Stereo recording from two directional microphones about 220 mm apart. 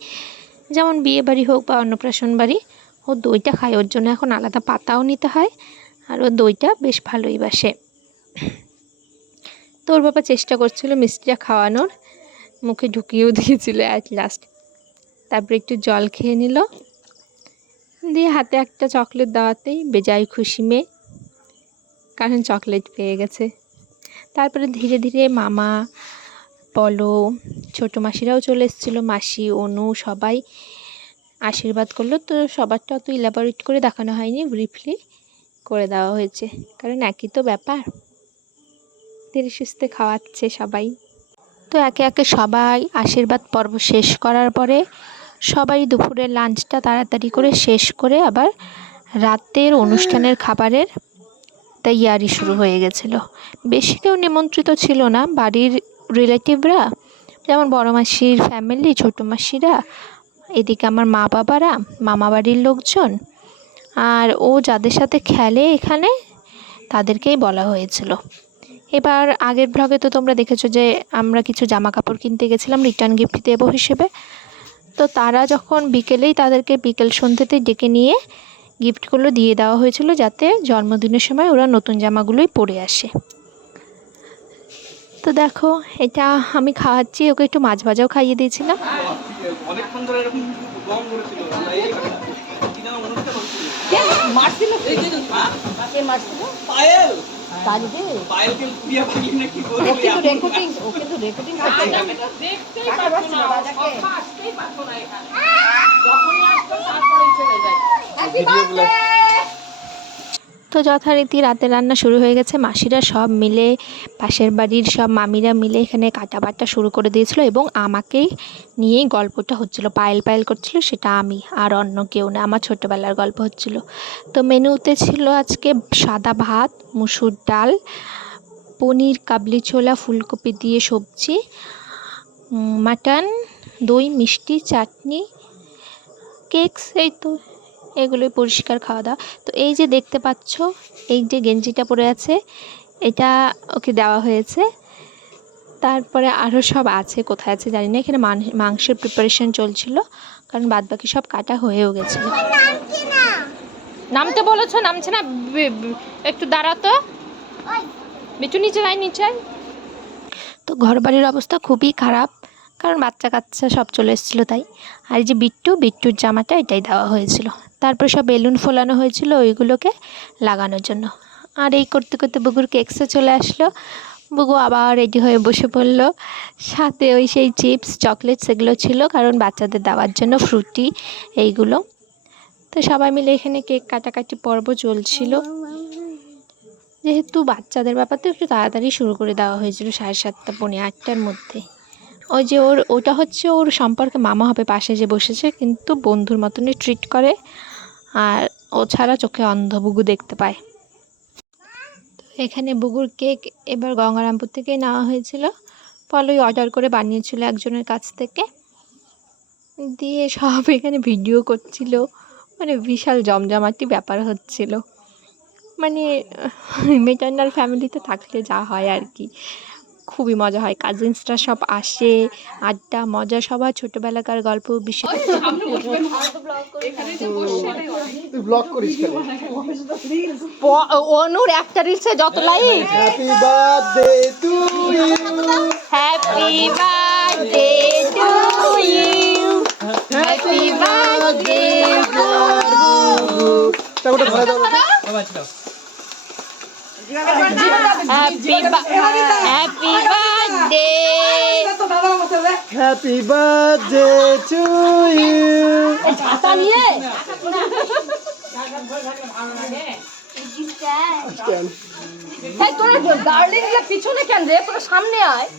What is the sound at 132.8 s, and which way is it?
Speech, 40° right (ahead or behind).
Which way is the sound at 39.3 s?
40° right (ahead or behind).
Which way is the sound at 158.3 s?
Centre (ahead or behind).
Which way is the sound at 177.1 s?
45° right (ahead or behind).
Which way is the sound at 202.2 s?
35° right (ahead or behind).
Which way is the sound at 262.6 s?
20° right (ahead or behind).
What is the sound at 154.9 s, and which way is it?
A woman's voice, 5° left (ahead or behind).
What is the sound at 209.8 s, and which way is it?
A woman's voice, 35° right (ahead or behind).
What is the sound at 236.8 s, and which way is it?
Child singing, centre (ahead or behind).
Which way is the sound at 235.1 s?
5° left (ahead or behind).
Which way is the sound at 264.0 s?
15° right (ahead or behind).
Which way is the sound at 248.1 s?
10° right (ahead or behind).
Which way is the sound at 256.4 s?
20° right (ahead or behind).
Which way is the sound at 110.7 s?
45° right (ahead or behind).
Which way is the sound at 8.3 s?
30° right (ahead or behind).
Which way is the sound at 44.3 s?
50° right (ahead or behind).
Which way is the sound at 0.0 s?
40° right (ahead or behind).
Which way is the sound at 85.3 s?
45° right (ahead or behind).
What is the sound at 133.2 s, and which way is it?
Speech, 30° right (ahead or behind).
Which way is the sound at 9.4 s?
40° right (ahead or behind).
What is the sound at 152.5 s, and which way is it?
Children playing, 15° left (ahead or behind).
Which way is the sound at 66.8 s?
50° right (ahead or behind).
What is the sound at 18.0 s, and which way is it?
A woman's voice, 45° right (ahead or behind).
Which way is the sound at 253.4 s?
5° right (ahead or behind).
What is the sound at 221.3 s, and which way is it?
Speech, 40° right (ahead or behind).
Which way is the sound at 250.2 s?
5° right (ahead or behind).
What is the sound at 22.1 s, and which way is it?
A woman's voice, 45° right (ahead or behind).